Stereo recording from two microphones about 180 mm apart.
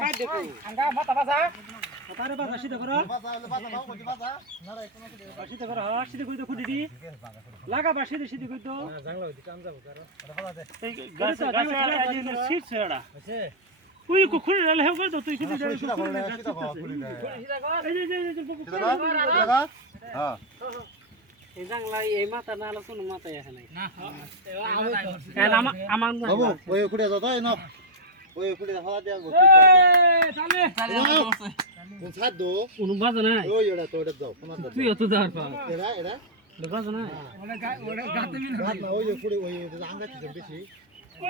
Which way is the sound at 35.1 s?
60° right (ahead or behind).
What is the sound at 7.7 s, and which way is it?
Speech, 40° right (ahead or behind).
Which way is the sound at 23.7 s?
55° right (ahead or behind).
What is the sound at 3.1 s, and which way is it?
Speech, 45° left (ahead or behind).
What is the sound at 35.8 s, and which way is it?
Speech, 30° right (ahead or behind).